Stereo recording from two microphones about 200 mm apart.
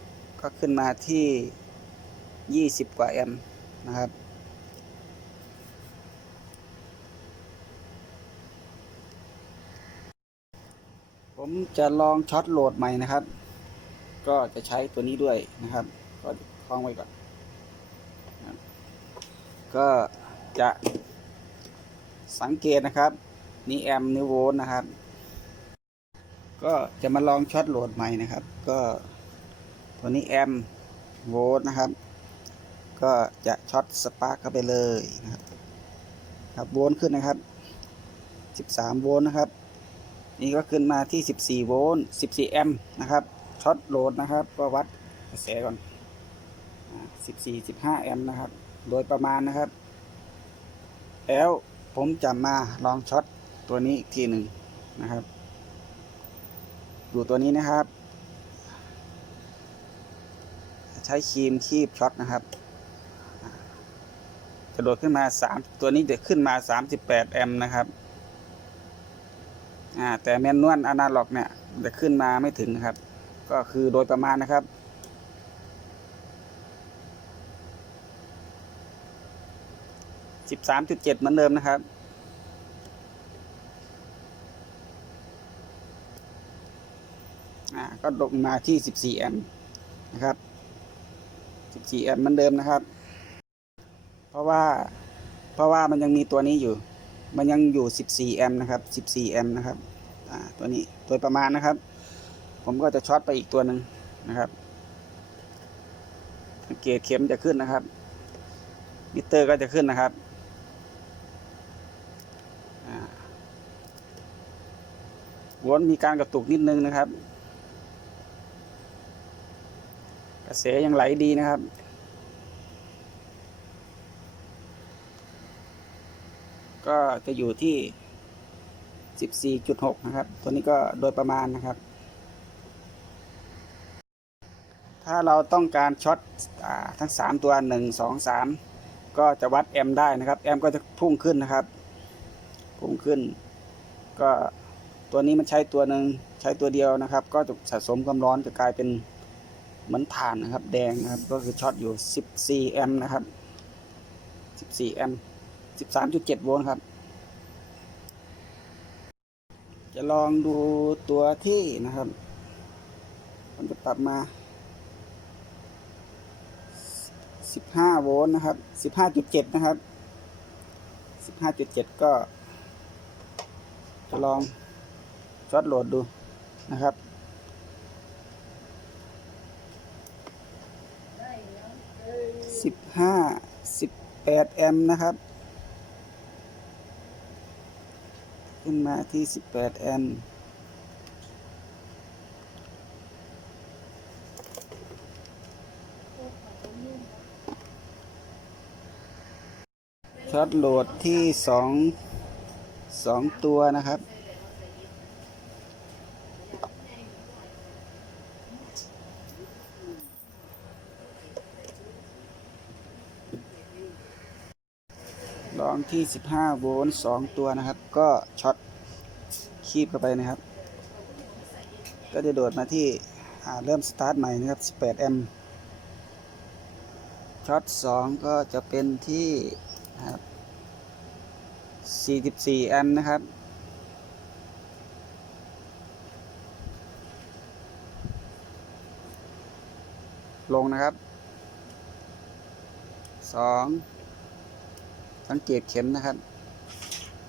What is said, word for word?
ก็ขึ้นมาที่ยี่สิบกว่าแอมป์นะครับผมจะลองช็อตโหลดใหม่นะครับก็จะใช้ตัวนี้ด้วยนะครับก็คล้องไว้ก่อนก็จะสังเกตนะครับนี่แอมป์นิวโวลต์นะครับก็จะมาลองช็อตโหลดใหม่นะครับก็ตัวนี้แอมป์โวลต์นะครับก็จะช็อตสปาร์คเข้าไปเลยนะครับครับโวลต์ขึ้นนะครับสิบสามโวลต์นะครับนี่ก็ขึ้นมาที่สิบสี่โวลต์สิบสี่แอมป์นะครับช็อตโหลดนะครับก็วัดกระแสก่อนสิบสี่ สิบห้าแอมป์นะครับโดยประมาณนะครับแล้วผมจะมาลองช็อตตัวนี้อีกทีหนึ่งนะครับดูตัวนี้นะครับใช้ครีมคีบช็อตนะครับกระโดดขึ้นมาสามตัวนี้จะขึ้นมาสามสิบแปดแอมป์นะครับอ่าแต่แมนนวลอนาล็อกเนี่ยจะขึ้นมาไม่ถึงนะครับก็คือโดยประมาณนะครับสิบสามจุดเจ็ดเหมือนเดิมนะครับอ่าก็ลงมาที่สิบสี่แอมป์นะครับสิบสี่แอมป์เหมือนเดิมนะครับเพราะว่าเพราะว่ามันยังมีตัวนี้อยู่มันยังอยู่สิบสี่แอมป์นะครับสิบสี่แอมป์นะครับอ่าตัวนี้โดยประมาณนะครับผมก็จะช็อตไปอีกตัวหนึ่งนะครับสังเกตเข็มจะขึ้นนะครับมิเตอร์ก็จะขึ้นนะครับโวลต์มีการกระตุกนิดนึงนะครับกระแสยังไหลดีนะครับก็จะอยู่ที่ สิบสี่จุดหก นะครับตัวนี้ก็โดยประมาณนะครับถ้าเราต้องการช็อตทั้งสามตัวหนึ่ง สอง สามก็จะวัดแอมป์ได้นะครับแอมป์ก็จะพุ่งขึ้นนะครับพุ่งขึ้นก็ตัวนี้มันใช้ตัวหนึ่งใช้ตัวเดียวนะครับก็จะสะสมความร้อนจะกลายเป็นเหมือนถ่านนะครับแดงนะครับก็คือช็อตอยู่สิบสี่แอมป์นะครับสิบสี่แอมป์ สิบสามจุดเจ็ดโวลต์ครับจะลองดูตัวที่นะครับผมจะปรับมาสิบห้าโวลต์นะครับ สิบห้าจุดเจ็ด นะครับ สิบห้าจุดเจ็ด ก็จะลองช็อตโหลดดูนะครับสิบห้า สิบแปดแอมป์นะครับขึ้นมาที่สิบแปดแอมป์ช็อตโหลดที่สอง สองตัวนะครับลองที่สิบห้าโวลต์สองตัวนะครับก็ช็อตคีบเข้าไปนะครับก็จะโดดมาที่เริ่มสตาร์ทใหม่นะครับสิบแปดแอมป์ช็อตสองก็จะเป็นที่นะครับสี่สิบสี่แอมป์นะครับลงนะครับสองสังเกตเข็มนะครับ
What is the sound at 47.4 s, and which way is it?
Speech, 25° left (ahead or behind).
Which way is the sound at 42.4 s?
Centre (ahead or behind).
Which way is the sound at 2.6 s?
Centre (ahead or behind).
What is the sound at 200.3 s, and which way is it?
Speech, 10° left (ahead or behind).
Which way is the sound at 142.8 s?
10° left (ahead or behind).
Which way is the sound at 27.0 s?
10° right (ahead or behind).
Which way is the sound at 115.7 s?
10° right (ahead or behind).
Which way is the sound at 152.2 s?
15° left (ahead or behind).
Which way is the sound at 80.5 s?
5° right (ahead or behind).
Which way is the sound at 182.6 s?
20° left (ahead or behind).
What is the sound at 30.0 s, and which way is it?
A man's voice, 5° right (ahead or behind).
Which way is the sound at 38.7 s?
Centre (ahead or behind).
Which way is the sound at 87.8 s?
5° right (ahead or behind).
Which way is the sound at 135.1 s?
Centre (ahead or behind).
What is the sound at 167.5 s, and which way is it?
Speech, 25° left (ahead or behind).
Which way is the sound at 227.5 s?
5° right (ahead or behind).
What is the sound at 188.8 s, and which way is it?
Speech, 15° left (ahead or behind).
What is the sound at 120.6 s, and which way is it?
Speech, 5° right (ahead or behind).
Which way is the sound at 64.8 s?
5° right (ahead or behind).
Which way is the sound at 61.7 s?
10° right (ahead or behind).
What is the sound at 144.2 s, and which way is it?
Speech, 5° left (ahead or behind).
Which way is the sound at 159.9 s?
10° left (ahead or behind).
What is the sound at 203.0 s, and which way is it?
Speech, 10° left (ahead or behind).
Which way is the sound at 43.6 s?
15° left (ahead or behind).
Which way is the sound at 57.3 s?
15° right (ahead or behind).